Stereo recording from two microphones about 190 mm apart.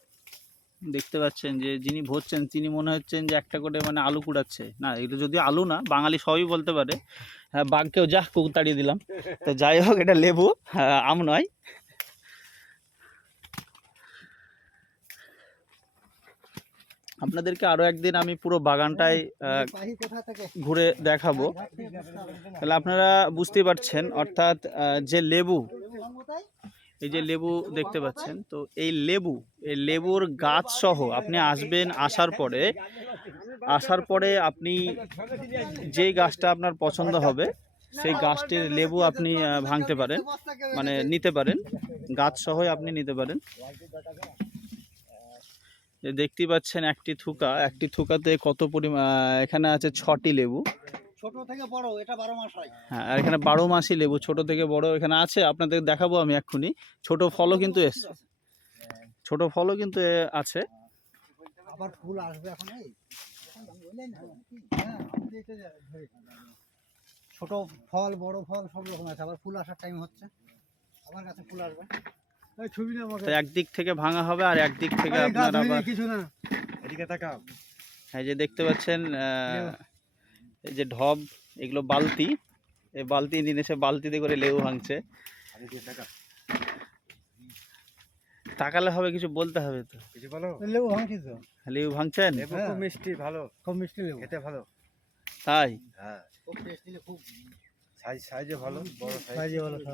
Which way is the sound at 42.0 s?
15° left (ahead or behind).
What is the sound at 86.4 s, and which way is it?
Crushing, 55° right (ahead or behind).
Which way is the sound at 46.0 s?
Centre (ahead or behind).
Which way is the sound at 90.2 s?
5° right (ahead or behind).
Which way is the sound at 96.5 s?
60° right (ahead or behind).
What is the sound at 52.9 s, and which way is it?
Speech, centre (ahead or behind).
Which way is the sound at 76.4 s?
60° right (ahead or behind).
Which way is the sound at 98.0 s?
15° right (ahead or behind).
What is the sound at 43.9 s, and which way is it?
Speech, 60° left (ahead or behind).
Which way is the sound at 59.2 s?
15° left (ahead or behind).